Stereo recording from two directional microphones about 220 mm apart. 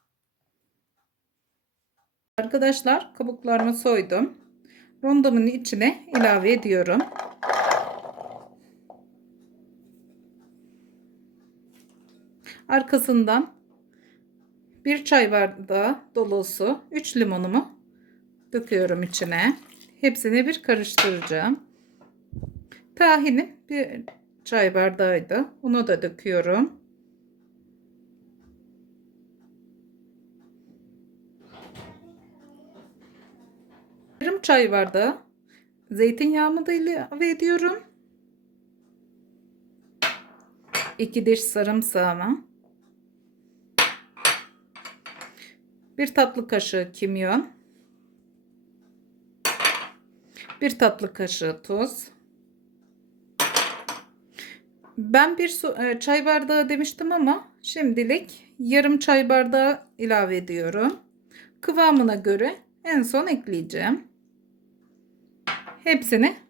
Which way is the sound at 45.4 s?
45° right (ahead or behind).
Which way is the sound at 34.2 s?
40° right (ahead or behind).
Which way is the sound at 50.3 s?
40° right (ahead or behind).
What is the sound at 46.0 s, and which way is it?
Speech, 40° right (ahead or behind).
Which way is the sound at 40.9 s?
40° right (ahead or behind).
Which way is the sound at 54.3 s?
45° right (ahead or behind).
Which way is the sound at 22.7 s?
40° right (ahead or behind).